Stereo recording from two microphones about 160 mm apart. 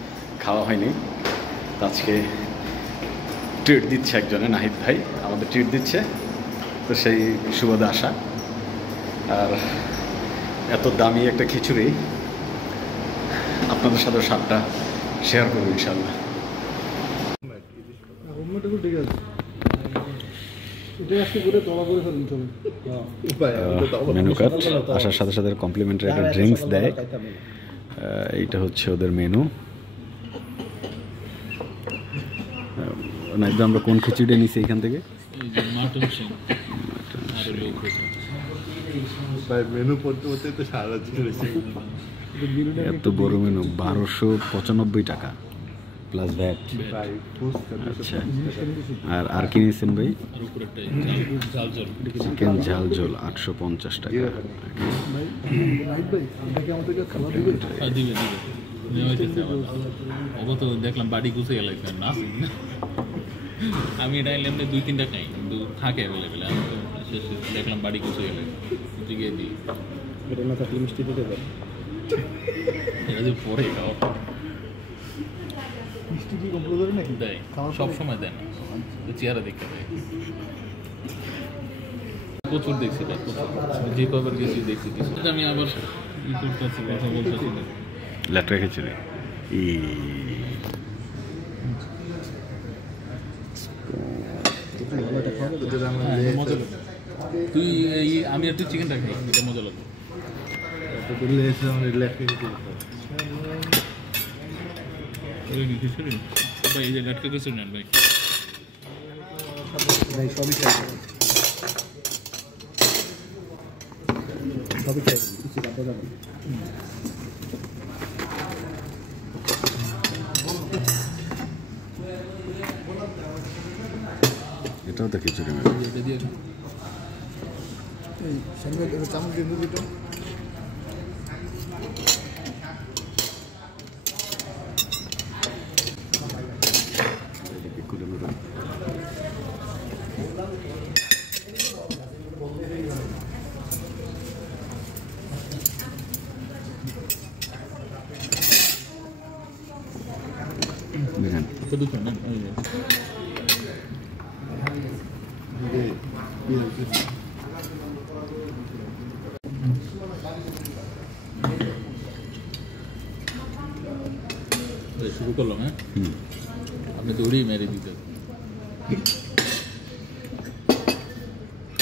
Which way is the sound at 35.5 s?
55° right (ahead or behind).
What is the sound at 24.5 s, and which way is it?
Speech, 25° right (ahead or behind).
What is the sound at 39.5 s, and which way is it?
Speech, centre (ahead or behind).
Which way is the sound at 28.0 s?
20° right (ahead or behind).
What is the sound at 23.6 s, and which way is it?
Speech, 10° right (ahead or behind).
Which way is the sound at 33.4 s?
25° right (ahead or behind).